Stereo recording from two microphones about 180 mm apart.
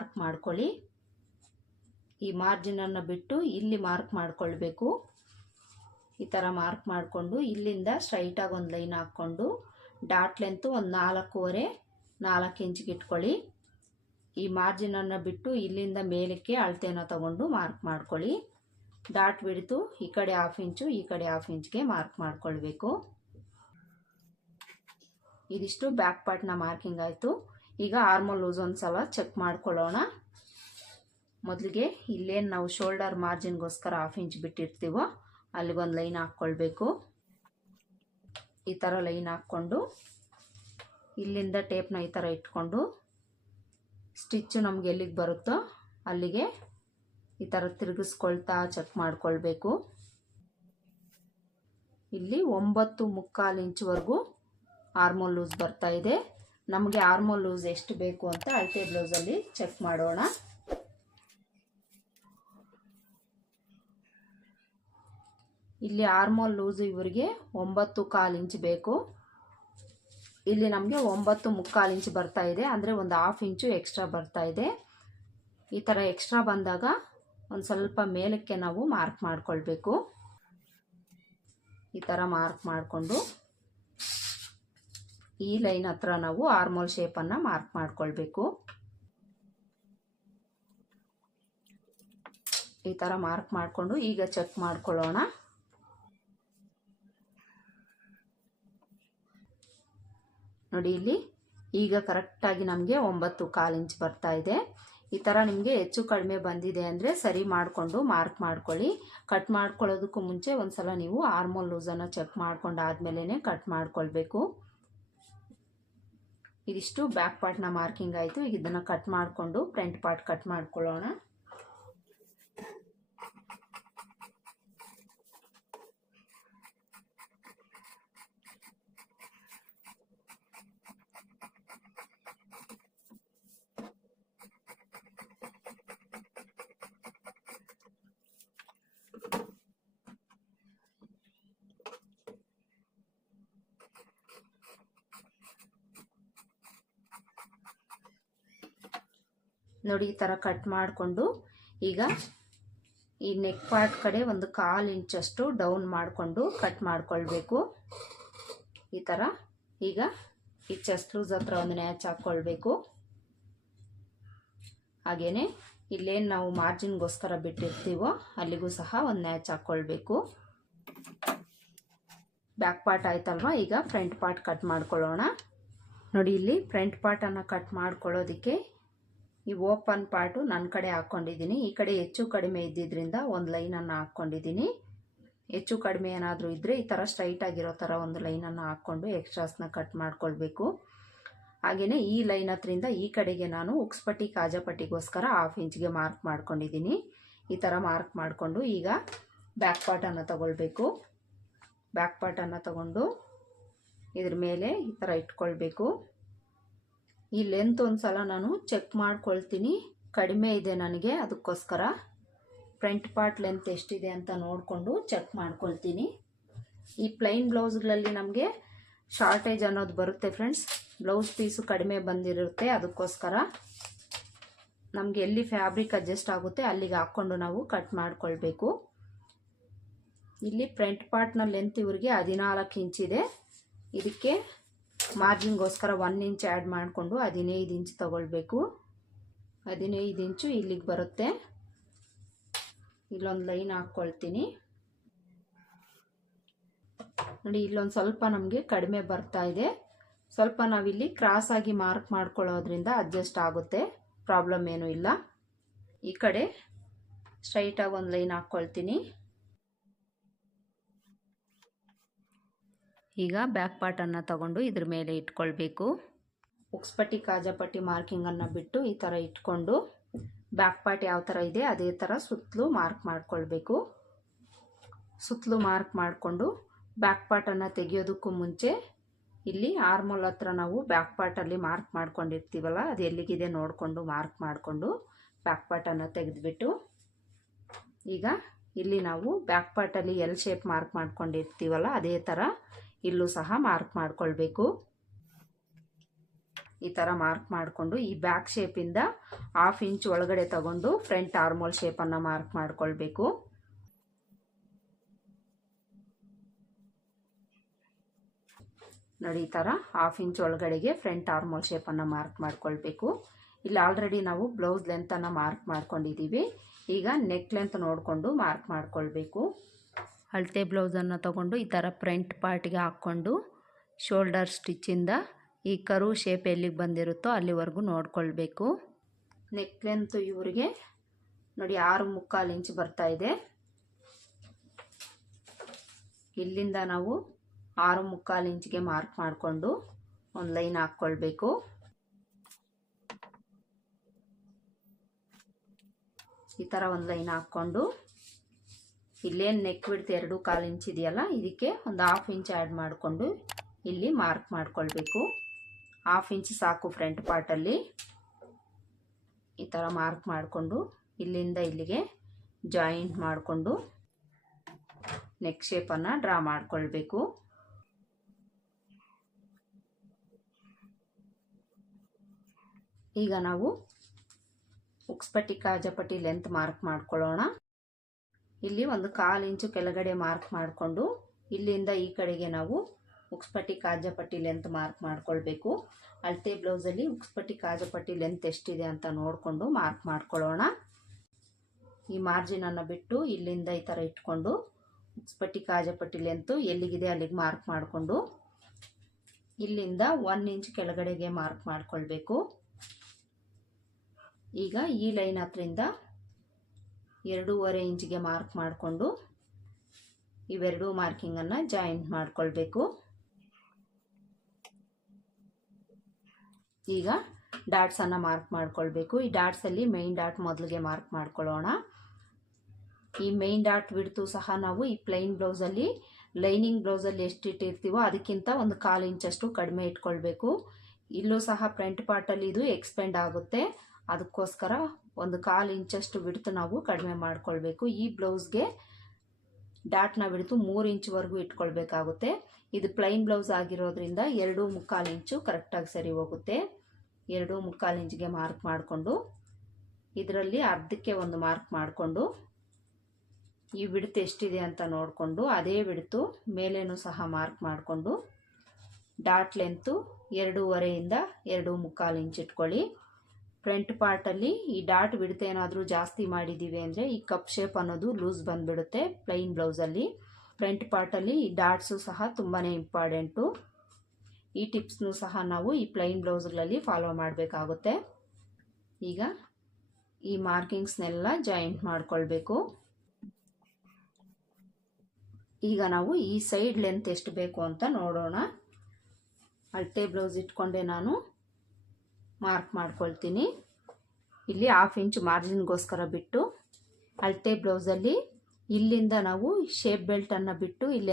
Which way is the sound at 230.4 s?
25° left (ahead or behind).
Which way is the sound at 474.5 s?
30° left (ahead or behind).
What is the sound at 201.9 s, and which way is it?
Speech, 20° left (ahead or behind).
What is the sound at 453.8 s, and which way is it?
A woman's voice, 35° left (ahead or behind).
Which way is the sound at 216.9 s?
20° left (ahead or behind).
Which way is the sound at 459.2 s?
30° left (ahead or behind).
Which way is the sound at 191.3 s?
15° left (ahead or behind).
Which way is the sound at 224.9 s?
10° left (ahead or behind).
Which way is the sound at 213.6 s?
35° left (ahead or behind).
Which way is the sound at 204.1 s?
15° left (ahead or behind).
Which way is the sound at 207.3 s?
20° left (ahead or behind).